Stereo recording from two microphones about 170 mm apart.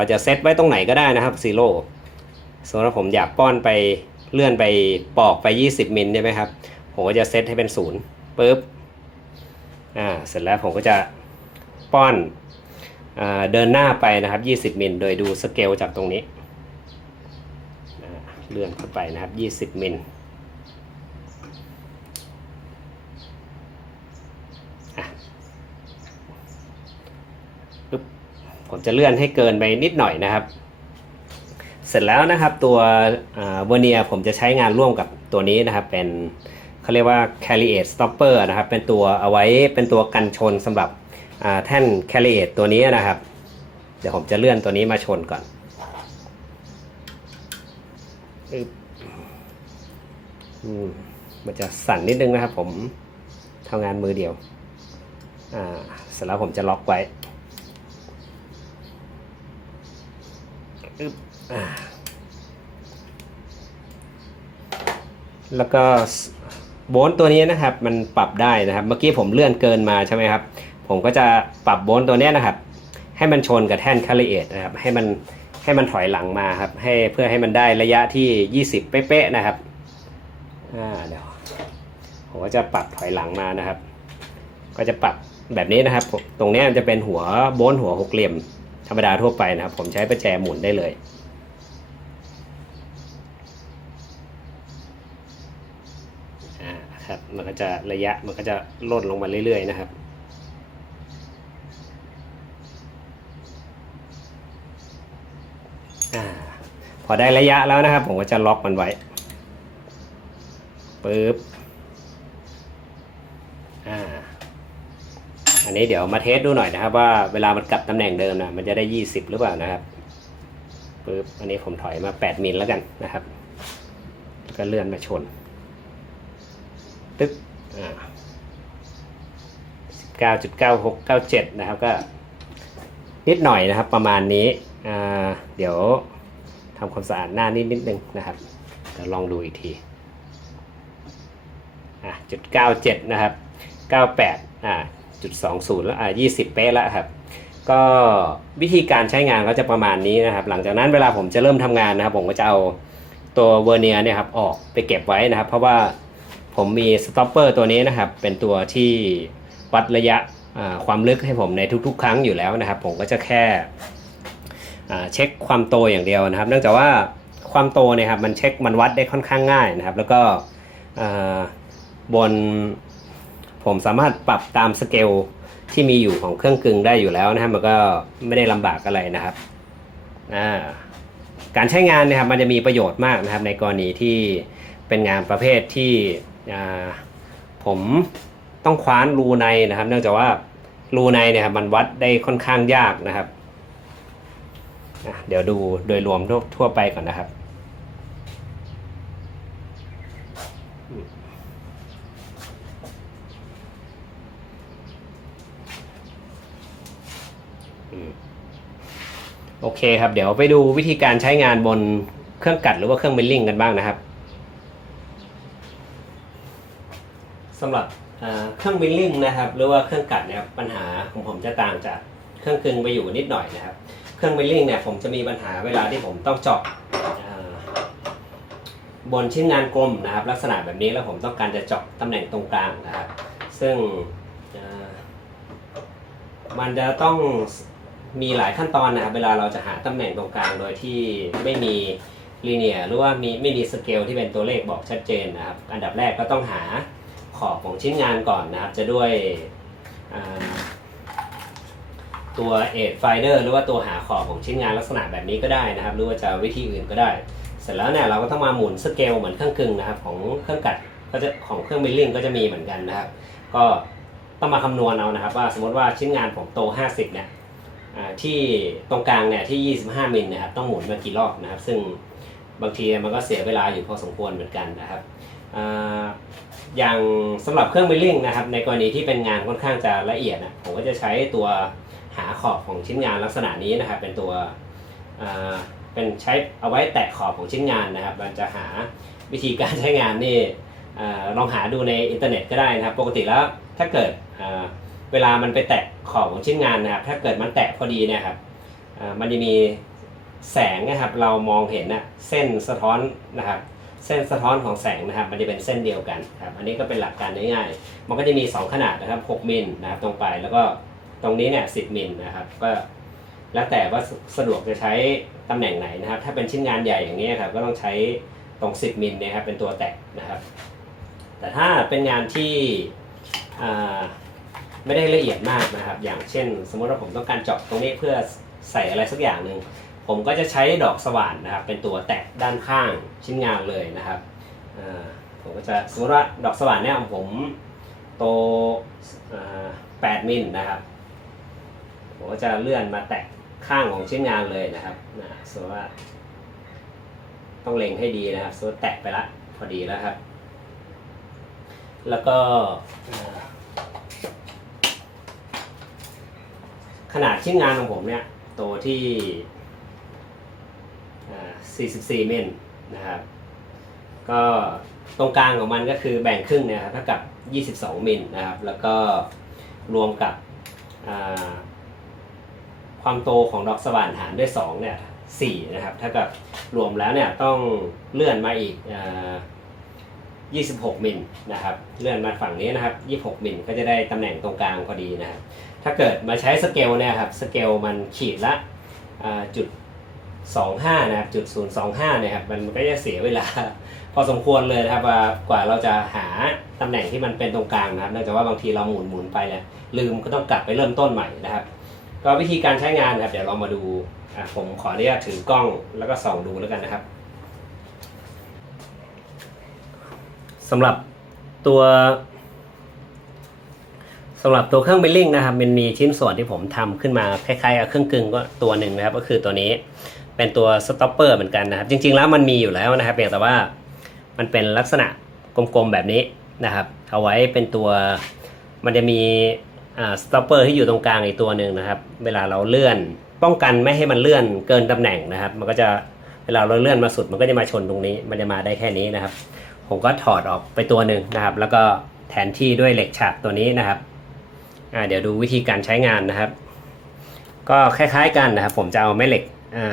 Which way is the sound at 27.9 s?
10° right (ahead or behind).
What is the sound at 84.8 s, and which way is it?
Speech, 5° right (ahead or behind).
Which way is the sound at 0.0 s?
Centre (ahead or behind).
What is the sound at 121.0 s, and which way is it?
Speech, 10° right (ahead or behind).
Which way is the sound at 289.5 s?
30° right (ahead or behind).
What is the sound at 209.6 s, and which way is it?
Speech, 5° right (ahead or behind).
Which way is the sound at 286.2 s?
30° right (ahead or behind).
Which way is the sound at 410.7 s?
10° right (ahead or behind).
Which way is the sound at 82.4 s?
20° right (ahead or behind).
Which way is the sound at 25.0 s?
5° right (ahead or behind).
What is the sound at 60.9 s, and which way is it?
Speech, 15° right (ahead or behind).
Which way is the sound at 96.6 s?
5° right (ahead or behind).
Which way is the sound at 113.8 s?
5° right (ahead or behind).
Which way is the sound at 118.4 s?
10° right (ahead or behind).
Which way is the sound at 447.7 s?
5° left (ahead or behind).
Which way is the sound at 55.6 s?
10° right (ahead or behind).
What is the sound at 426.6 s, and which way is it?
Speech, 5° right (ahead or behind).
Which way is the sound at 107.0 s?
15° right (ahead or behind).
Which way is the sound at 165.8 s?
5° right (ahead or behind).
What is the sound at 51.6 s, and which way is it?
Speech, 10° right (ahead or behind).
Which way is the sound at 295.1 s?
30° right (ahead or behind).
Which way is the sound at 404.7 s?
35° right (ahead or behind).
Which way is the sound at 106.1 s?
10° right (ahead or behind).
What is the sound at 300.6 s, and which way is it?
Speech, 35° right (ahead or behind).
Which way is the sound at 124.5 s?
5° right (ahead or behind).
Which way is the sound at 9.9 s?
5° right (ahead or behind).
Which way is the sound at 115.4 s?
5° right (ahead or behind).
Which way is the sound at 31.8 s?
10° right (ahead or behind).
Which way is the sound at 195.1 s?
10° right (ahead or behind).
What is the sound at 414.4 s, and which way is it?
Speech, 10° right (ahead or behind).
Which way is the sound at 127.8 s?
10° right (ahead or behind).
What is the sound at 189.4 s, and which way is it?
Speech, 5° right (ahead or behind).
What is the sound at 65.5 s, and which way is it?
Speech, 5° right (ahead or behind).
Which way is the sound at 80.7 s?
20° right (ahead or behind).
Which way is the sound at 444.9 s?
Centre (ahead or behind).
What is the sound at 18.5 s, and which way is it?
Speech, 5° right (ahead or behind).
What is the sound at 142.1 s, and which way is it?
Speech, 10° right (ahead or behind).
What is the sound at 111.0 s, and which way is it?
Speech, 5° right (ahead or behind).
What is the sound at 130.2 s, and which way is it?
Speech, 10° right (ahead or behind).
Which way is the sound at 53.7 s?
15° right (ahead or behind).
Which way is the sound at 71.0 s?
10° right (ahead or behind).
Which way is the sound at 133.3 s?
15° right (ahead or behind).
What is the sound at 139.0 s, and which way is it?
Speech, 5° right (ahead or behind).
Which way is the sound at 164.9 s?
5° right (ahead or behind).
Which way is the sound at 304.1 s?
35° right (ahead or behind).